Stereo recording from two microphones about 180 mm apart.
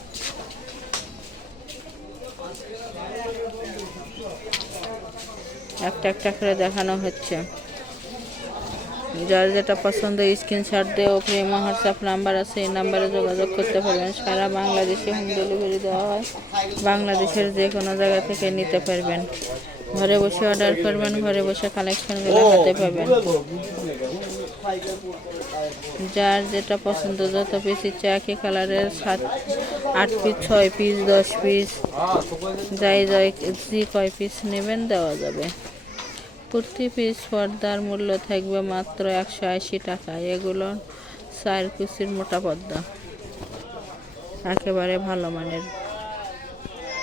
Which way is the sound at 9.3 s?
10° right (ahead or behind).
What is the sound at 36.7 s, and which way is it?
Speech, 5° left (ahead or behind).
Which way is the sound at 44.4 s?
15° right (ahead or behind).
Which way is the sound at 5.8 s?
Centre (ahead or behind).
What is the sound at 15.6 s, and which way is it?
Speech, 15° right (ahead or behind).